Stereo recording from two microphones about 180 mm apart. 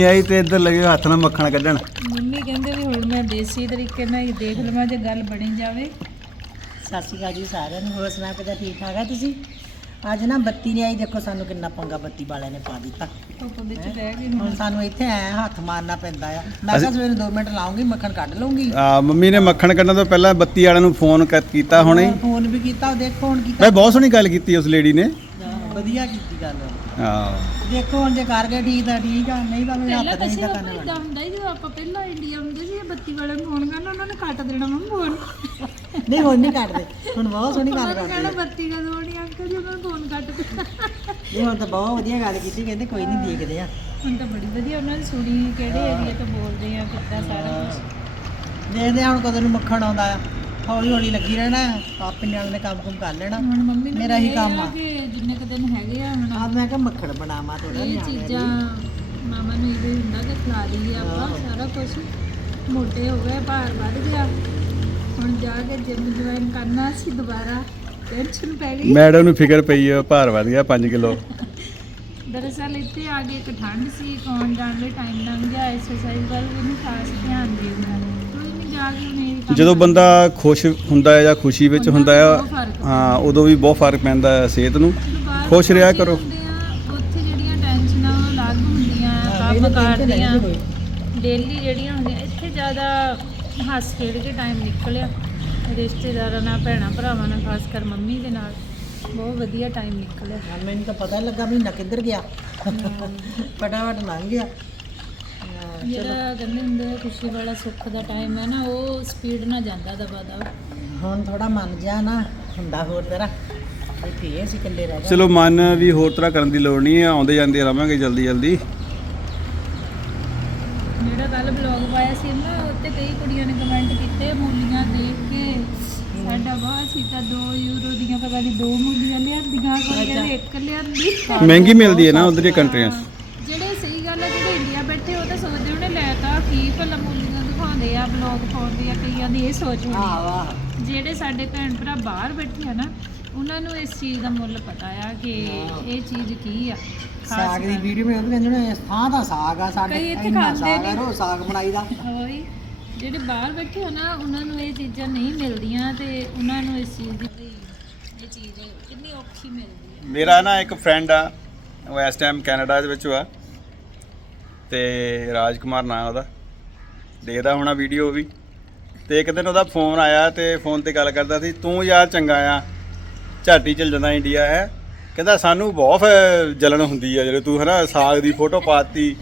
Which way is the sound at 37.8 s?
20° right (ahead or behind).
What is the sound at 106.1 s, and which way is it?
Speech, 30° right (ahead or behind).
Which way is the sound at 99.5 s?
15° right (ahead or behind).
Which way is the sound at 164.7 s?
5° right (ahead or behind).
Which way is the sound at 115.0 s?
10° left (ahead or behind).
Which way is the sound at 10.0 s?
10° right (ahead or behind).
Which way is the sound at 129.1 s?
20° right (ahead or behind).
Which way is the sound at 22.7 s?
5° right (ahead or behind).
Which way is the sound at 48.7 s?
5° right (ahead or behind).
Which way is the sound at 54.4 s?
35° right (ahead or behind).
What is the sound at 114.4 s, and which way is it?
Speech, 10° right (ahead or behind).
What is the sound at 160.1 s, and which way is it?
Speech, centre (ahead or behind).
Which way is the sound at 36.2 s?
15° left (ahead or behind).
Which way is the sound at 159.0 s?
40° right (ahead or behind).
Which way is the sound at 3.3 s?
65° right (ahead or behind).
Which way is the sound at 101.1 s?
20° left (ahead or behind).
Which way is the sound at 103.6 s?
10° left (ahead or behind).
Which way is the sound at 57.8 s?
25° right (ahead or behind).